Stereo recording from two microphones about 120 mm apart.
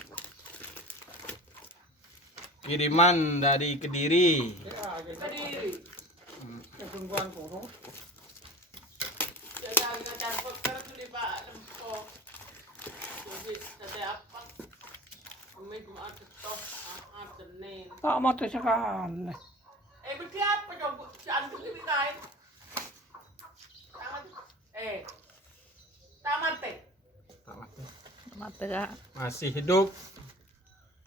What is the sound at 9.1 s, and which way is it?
Crumpling, 15° left (ahead or behind).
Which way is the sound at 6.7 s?
20° left (ahead or behind).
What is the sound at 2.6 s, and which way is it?
Speech, 60° left (ahead or behind).